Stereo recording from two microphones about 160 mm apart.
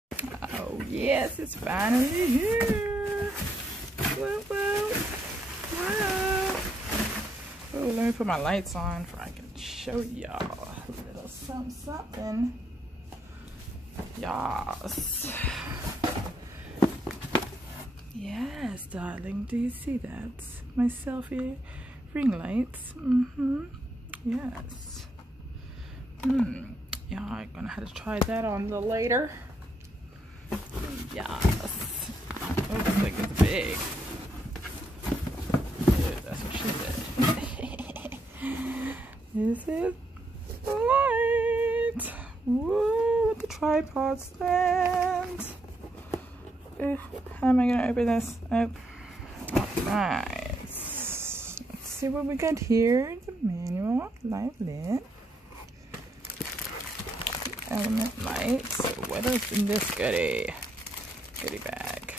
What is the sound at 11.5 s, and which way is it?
Speech, 25° right (ahead or behind).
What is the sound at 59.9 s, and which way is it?
Speech, 5° right (ahead or behind).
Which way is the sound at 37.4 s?
10° right (ahead or behind).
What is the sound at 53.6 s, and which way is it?
Speech, 15° right (ahead or behind).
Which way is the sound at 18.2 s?
Centre (ahead or behind).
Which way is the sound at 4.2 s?
10° right (ahead or behind).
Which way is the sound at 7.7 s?
10° right (ahead or behind).